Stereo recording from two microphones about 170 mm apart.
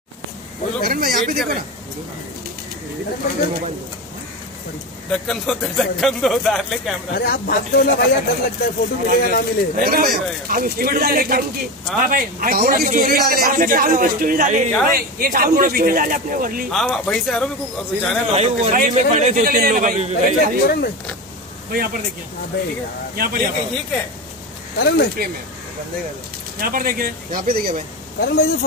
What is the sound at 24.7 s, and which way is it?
Speech, 75° left (ahead or behind).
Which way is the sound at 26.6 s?
60° right (ahead or behind).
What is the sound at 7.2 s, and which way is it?
Speech, 70° left (ahead or behind).